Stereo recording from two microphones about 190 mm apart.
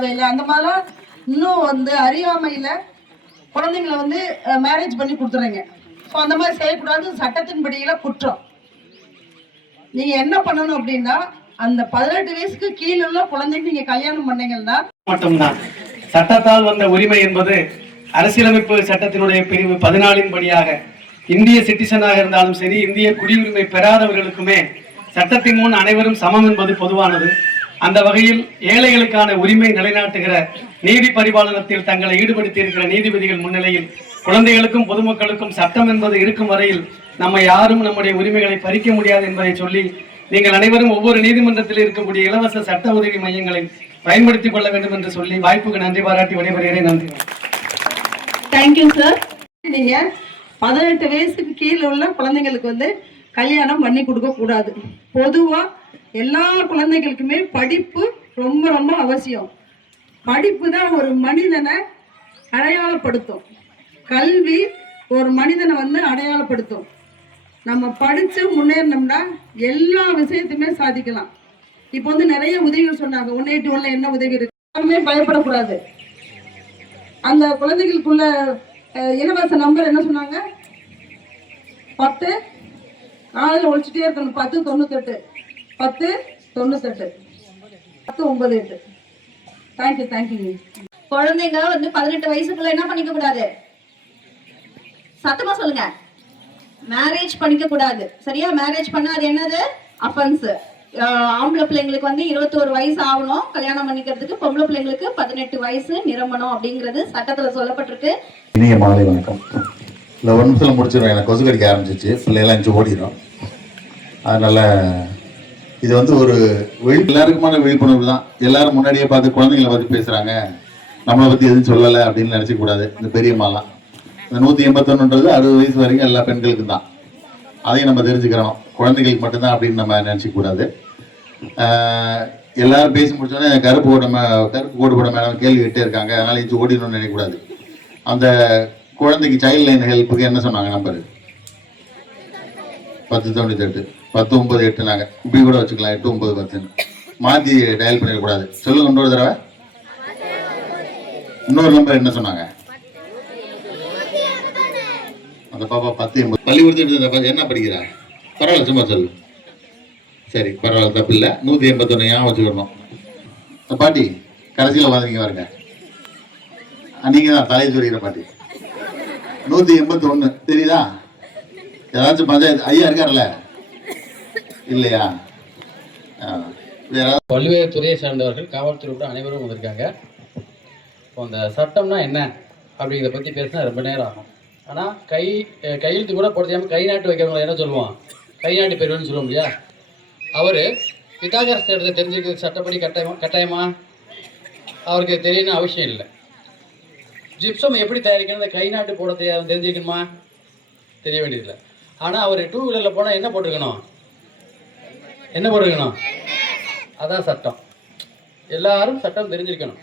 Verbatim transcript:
அந்த மாதிரிலாம் இன்னும் வந்து அறியாமையில குழந்தைங்களை வந்து மேரேஜ் பண்ணி கொடுத்துறீங்க. ஸோ அந்த மாதிரி செய்யக்கூடாது, சட்டத்தின்படியில குற்றம். நீங்க என்ன பண்ணணும் அப்படின்னா அந்த பதினெட்டு வயசுக்கு கீழே உள்ள குழந்தைங்க நீங்க கல்யாணம் பண்ணீங்கன்னா மட்டும்தான். சட்டத்தால் வந்த உரிமை என்பது அரசியலமைப்பு சட்டத்தினுடைய பிரிவு பதினாலின் படியாக இந்திய சிட்டிசனாக இருந்தாலும் சரி, இந்திய குடியுரிமை பெறாதவர்களுக்குமே சட்டத்தின் முன் அனைவரும் சமம் என்பது பொதுவானது. அந்த வகையில் ஏழைகளுக்கான உரிமை நிலைநாட்டுகிற நீதி பரிபாலனத்தில் தங்களை ஈடுபடுத்தி இருக்கிற நீதிபதிகள் முன்னிலையில் குழந்தைகளுக்கும் பொதுமக்களுக்கும் சட்டம் என்பது இருக்கும் வரையில் நம்ம யாரும் நம்முடைய உரிமைகளை பறிக்க முடியாது என்பதை சொல்லி, நீங்கள் அனைவரும் ஒவ்வொரு நீதிமன்றத்தில் இருக்கக்கூடிய இலவச சட்ட உதவி மையங்களை பயன்படுத்திக் கொள்ள வேண்டும் என்று சொல்லி வாய்ப்புக்கு நன்றி பாராட்டி விடைபெறுகிறேன். நன்றி. Thank you sir. நீங்க பதினெட்டு வயசுக்கு கீழே உள்ள குழந்தைங்களுக்கு வந்து கல்யாணம் பண்ணி கொடுக்க கூடாது. பொதுவா எல்லா குழந்தைகளுக்குமே படிப்பு ரொம்ப ரொம்ப அவசியம். படிப்பு தான் ஒரு மனிதனை அடையாளப்படுத்தும். கல்வி ஒரு மனிதனை வந்து அடையாளப்படுத்தும். நம்ம படித்து முன்னேறினோம்னா எல்லா விஷயத்தையுமே சாதிக்கலாம். இப்போ வந்து நிறைய உதவிகள் சொன்னாங்க. ஒன் எயிட்டி ஒன்ல என்ன உதவி இருக்கு, எல்லாமே பயப்படக்கூடாது. அந்த குழந்தைகளுக்குள்ள இலவச நம்பர் என்ன சொன்னாங்க, பத்து நாளில் ஒழிச்சுட்டே இருக்கணும். பத்து தொண்ணூத்தெட்டு பத்து தொண்ணூத்தெட்டு பத்து ஒன்பது எட்டு. Thank you thank you. குழந்தைங்க வந்து பதினெட்டு வயசுக்குள்ள என்ன பண்ணிக்க கூடாது, சத்தமா சொல்லுங்க, மேரேஜ் பண்ணிக்க கூடாது. சரியா? மேரேஜ் பண்ணா அது என்னது, அஃபென்ஸ். ஆம்பளை பிள்ளைங்களுக்கு வந்து இருபத்தோரு வயசு ஆகணும் கல்யாணம் பண்ணிக்கிறதுக்கு, பொம்பளை பிள்ளைங்களுக்கு பதினெட்டு வயசு நிரம்பணும் அப்படிங்கிறது சட்டத்துல சொல்லப்பட்டிருக்கு. இனிய மாலை வணக்கம். இல்லை ஒரு நிமிஷத்துல முடிச்சிருவேன், எனக்கு கொசு கடிக்க ஆரம்பிச்சிச்சு, பிள்ளைகளாம் அஞ்சு ஓடிடும். அதனால இது வந்து ஒரு விழி எல்லாருக்குமான விழிப்புணர்வு தான். எல்லாரும் முன்னாடியே பார்த்து குழந்தைங்களை பற்றி பேசுறாங்க, நம்மளை பற்றி எதுவும் சொல்லலை அப்படின்னு நினைச்சக்கூடாது. இந்த பெரியம்மாலாம் இந்த நூற்றி எண்பத்தொன்னுன்றது அறுபது வயசு வரைக்கும் எல்லா பெண்களுக்கும் தான். அதையும் நம்ம தெரிஞ்சுக்கிறோம். குழந்தைகளுக்கு மட்டும்தான் அப்படின்னு நம்ம நினச்சிக்கூடாது. எல்லாரும் பேசி முடிச்சோடனே கருப்பு கோடை மே கருப்பு கோடு போட மேடம் கேள்வி கேட்டே இருக்காங்க, அதனால இது ஓடிடணும்னு நினைக்கக்கூடாது. அந்த குழந்தைக்கு சைல்ட் லைன் ஹெல்ப்புக்கு என்ன சொன்னாங்க நம்பரு, பத்து தொண்ணூற்றி எட்டு பத்து ஒன்பது எட்டுனாங்க. இப்படி கூட வச்சுக்கலாம், எட்டு ஒன்பது பத்துன்னு மாற்றி டயல் பண்ணிடக்கூடாது. சொல்லுங்க இன்னொரு தடவை. இன்னொரு நம்பர் என்ன சொன்னாங்க, அந்த பாப்பா பத்து எண்பது பள்ளிக்கூடத்து என்ன படிக்கிறா, பரவாயில்ல சும்மா சொல்லு. சரி பரவாயில்ல, தப்பு இல்லை. நூற்றி எண்பத்தொன்று ஞாபகம் வச்சுக்கணும். பாட்டி கடைசியில் வாங்க பாருங்க, நீங்கள் தான் தலையை சொல்லிக்கிற பாட்டி. நூற்றி எண்பத்தி ஒன்று தெரியுதா? ஏதாச்சும் பஞ்சாயத்து ஐயா இருக்கார்ல இல்லையா? பல்வேறு துறையை சார்ந்தவர்கள் காவல்துறை கூட அனைவரும் வந்திருக்காங்க. இப்போ அந்த சட்டம்னா என்ன அப்படிங்கிறத பற்றி பேசினா ரொம்ப நேரம் ஆகும். ஆனால் கை கையெழுத்து கூட போட தெரியாமல் கை நாட்டு வைக்கிறவங்களை என்ன சொல்லுவான், கை நாட்டு பெறுவேன்னு சொல்லுவோம் இல்லையா? அவர் பித்தாகரஸ் இடத்தை தெரிஞ்சுக்கிறது சட்டப்படி கட்டாயமா கட்டாயமா அவருக்கு தெரியணும் அவசியம் இல்லை. ஜிப்சம் எப்படி தயாரிக்கணும் கை நாட்டு போட தெரியாது தெரிஞ்சுக்கணுமா, தெரிய வேண்டியதில்லை. ஆனால் அவர் டூ வீலரில் போனால் என்ன போட்டிருக்கணும், என்ன போட்டிருக்கணும், அதான் சட்டம். எல்லாரும் சட்டம் தெரிஞ்சிருக்கணும்.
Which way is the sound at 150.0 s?
60° right (ahead or behind).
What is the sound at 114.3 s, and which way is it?
Speech, 20° left (ahead or behind).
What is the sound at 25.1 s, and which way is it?
A man's voice, centre (ahead or behind).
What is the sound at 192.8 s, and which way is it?
Speech, 25° right (ahead or behind).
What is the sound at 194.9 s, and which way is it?
Speech, 20° right (ahead or behind).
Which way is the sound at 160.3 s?
60° left (ahead or behind).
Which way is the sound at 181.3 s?
25° right (ahead or behind).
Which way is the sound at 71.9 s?
55° left (ahead or behind).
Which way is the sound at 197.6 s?
15° right (ahead or behind).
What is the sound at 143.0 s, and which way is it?
A man's voice, 15° left (ahead or behind).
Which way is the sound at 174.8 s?
10° left (ahead or behind).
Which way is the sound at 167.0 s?
25° left (ahead or behind).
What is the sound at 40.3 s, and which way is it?
A man's voice, 5° left (ahead or behind).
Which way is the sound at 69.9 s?
60° left (ahead or behind).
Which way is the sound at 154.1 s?
65° right (ahead or behind).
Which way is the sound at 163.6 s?
20° left (ahead or behind).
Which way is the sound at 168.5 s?
65° right (ahead or behind).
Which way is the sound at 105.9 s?
5° left (ahead or behind).